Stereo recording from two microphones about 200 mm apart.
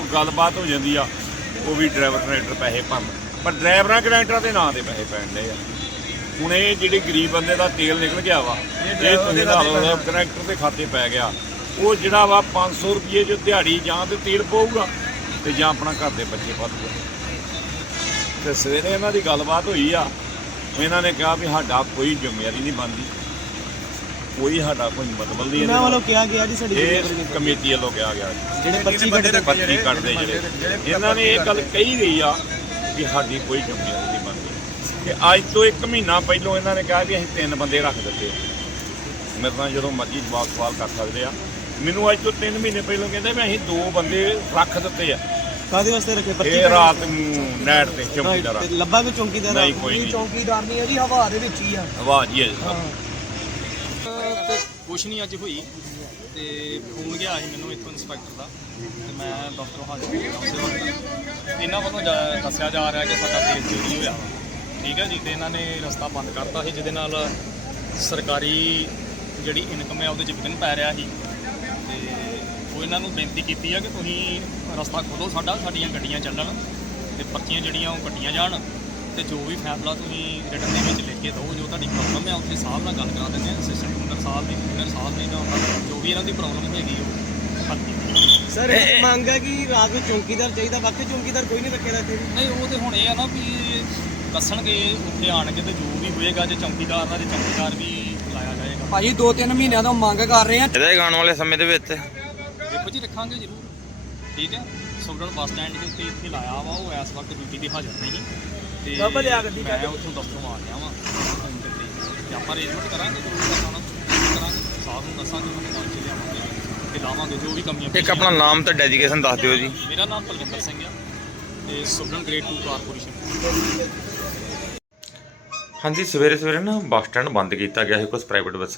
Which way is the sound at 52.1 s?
5° right (ahead or behind).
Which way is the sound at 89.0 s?
55° left (ahead or behind).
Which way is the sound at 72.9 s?
5° left (ahead or behind).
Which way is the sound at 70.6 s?
Centre (ahead or behind).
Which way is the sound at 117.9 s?
10° right (ahead or behind).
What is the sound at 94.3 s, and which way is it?
Speech, 35° right (ahead or behind).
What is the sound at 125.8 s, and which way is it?
Speech, 10° right (ahead or behind).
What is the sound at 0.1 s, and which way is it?
Speech, 5° right (ahead or behind).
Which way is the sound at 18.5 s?
10° right (ahead or behind).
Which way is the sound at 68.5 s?
20° right (ahead or behind).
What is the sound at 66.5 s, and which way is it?
Speech, centre (ahead or behind).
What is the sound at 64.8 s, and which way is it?
Speech, 5° left (ahead or behind).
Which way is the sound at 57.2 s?
Centre (ahead or behind).